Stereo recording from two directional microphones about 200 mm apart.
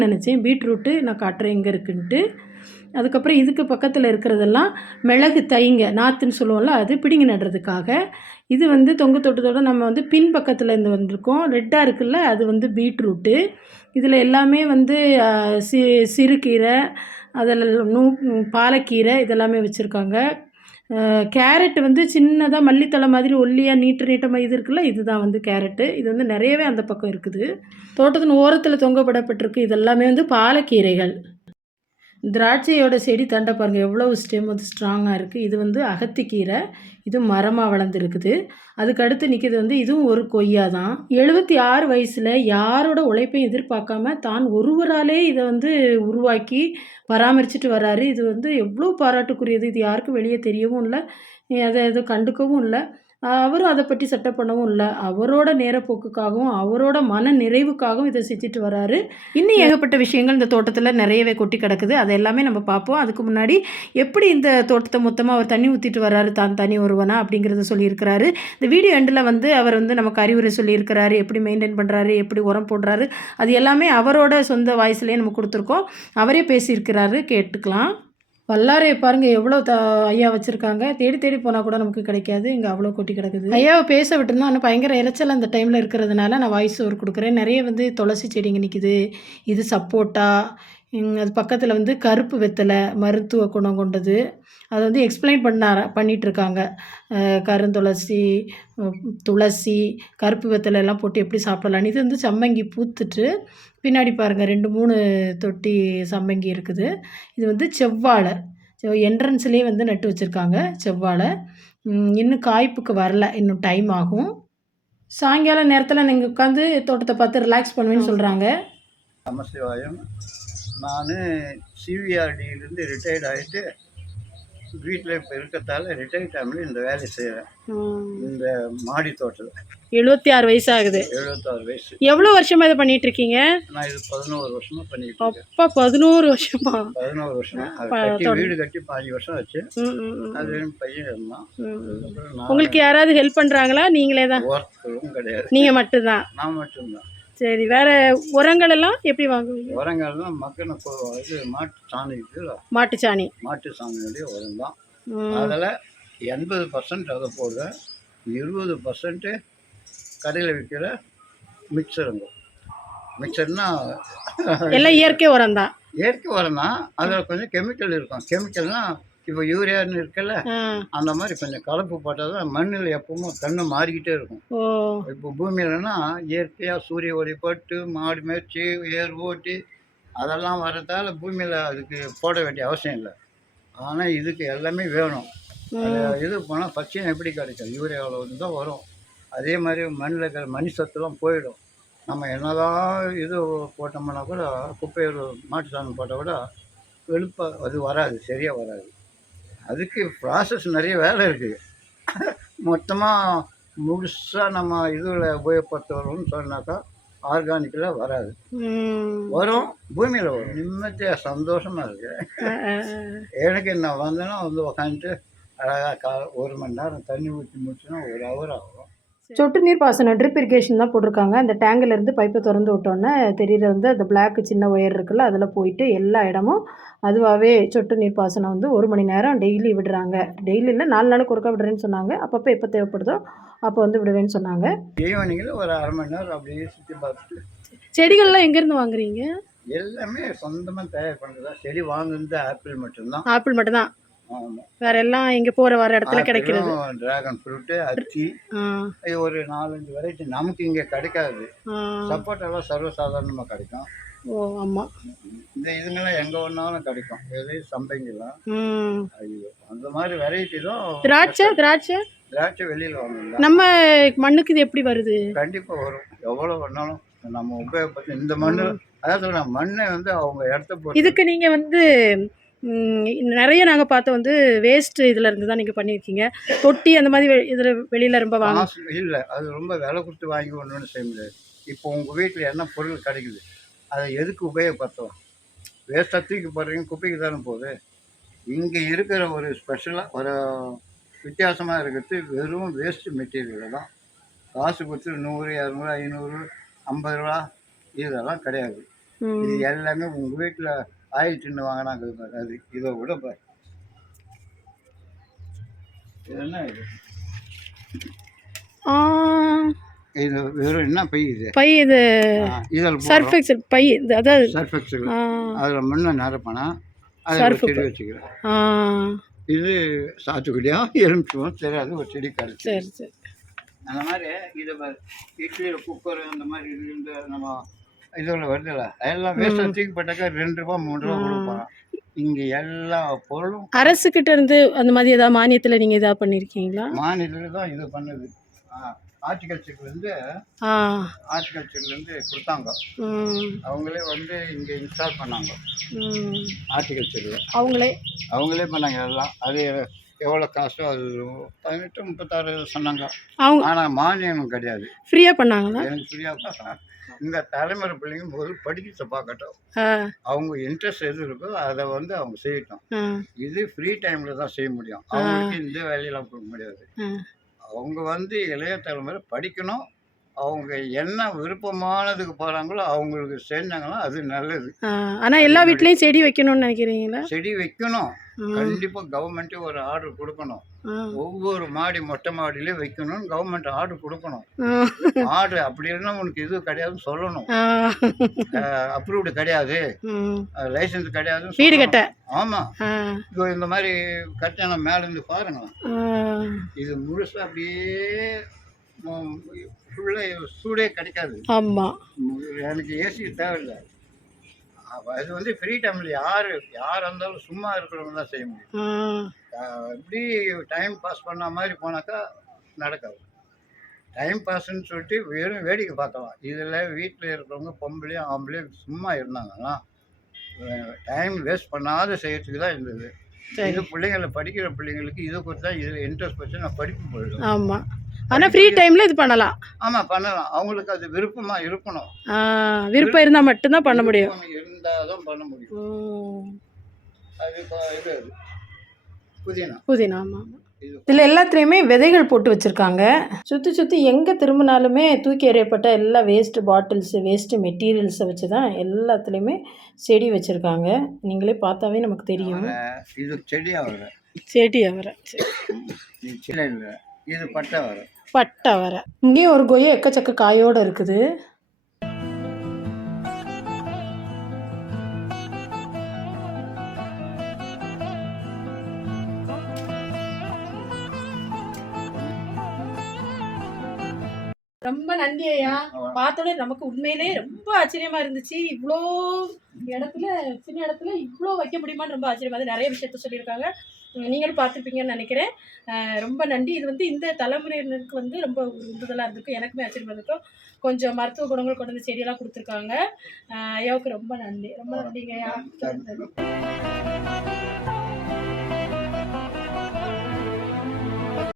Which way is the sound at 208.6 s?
Centre (ahead or behind).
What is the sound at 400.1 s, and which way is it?
Speech, 5° left (ahead or behind).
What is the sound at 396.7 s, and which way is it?
Speech, 55° left (ahead or behind).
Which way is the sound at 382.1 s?
Centre (ahead or behind).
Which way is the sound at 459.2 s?
15° right (ahead or behind).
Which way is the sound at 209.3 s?
15° left (ahead or behind).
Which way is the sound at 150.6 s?
15° right (ahead or behind).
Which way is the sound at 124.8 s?
5° left (ahead or behind).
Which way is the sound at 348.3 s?
25° left (ahead or behind).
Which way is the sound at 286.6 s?
10° left (ahead or behind).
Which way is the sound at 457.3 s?
5° left (ahead or behind).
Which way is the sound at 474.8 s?
Centre (ahead or behind).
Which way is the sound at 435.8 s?
15° right (ahead or behind).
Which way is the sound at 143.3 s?
Centre (ahead or behind).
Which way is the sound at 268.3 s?
15° left (ahead or behind).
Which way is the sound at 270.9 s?
Centre (ahead or behind).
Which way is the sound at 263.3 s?
5° left (ahead or behind).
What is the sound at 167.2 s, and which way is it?
Speech, 10° left (ahead or behind).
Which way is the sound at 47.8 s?
10° right (ahead or behind).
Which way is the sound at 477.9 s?
5° right (ahead or behind).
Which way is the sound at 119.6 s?
5° left (ahead or behind).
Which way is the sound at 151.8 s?
Centre (ahead or behind).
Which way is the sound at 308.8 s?
10° left (ahead or behind).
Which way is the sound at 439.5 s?
20° right (ahead or behind).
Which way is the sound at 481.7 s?
5° right (ahead or behind).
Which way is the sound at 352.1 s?
40° left (ahead or behind).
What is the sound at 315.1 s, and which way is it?
Speech, 5° left (ahead or behind).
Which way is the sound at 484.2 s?
10° right (ahead or behind).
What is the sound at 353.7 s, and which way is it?
Speech, 25° left (ahead or behind).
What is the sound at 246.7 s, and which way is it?
Speech, 15° left (ahead or behind).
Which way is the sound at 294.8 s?
Centre (ahead or behind).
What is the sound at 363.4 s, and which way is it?
Speech, 15° right (ahead or behind).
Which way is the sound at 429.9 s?
Centre (ahead or behind).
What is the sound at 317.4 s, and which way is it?
Speech, 5° left (ahead or behind).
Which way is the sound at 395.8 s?
5° right (ahead or behind).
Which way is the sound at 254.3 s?
5° left (ahead or behind).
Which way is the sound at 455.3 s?
50° right (ahead or behind).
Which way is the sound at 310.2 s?
20° left (ahead or behind).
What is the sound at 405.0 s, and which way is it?
Speech, centre (ahead or behind).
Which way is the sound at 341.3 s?
10° left (ahead or behind).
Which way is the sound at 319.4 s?
35° left (ahead or behind).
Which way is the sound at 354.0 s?
10° left (ahead or behind).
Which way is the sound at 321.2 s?
15° left (ahead or behind).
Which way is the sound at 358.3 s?
5° left (ahead or behind).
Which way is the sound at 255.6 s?
40° left (ahead or behind).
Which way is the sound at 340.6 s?
Centre (ahead or behind).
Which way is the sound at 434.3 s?
30° right (ahead or behind).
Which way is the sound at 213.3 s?
10° left (ahead or behind).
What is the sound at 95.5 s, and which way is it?
A woman's voice, 5° right (ahead or behind).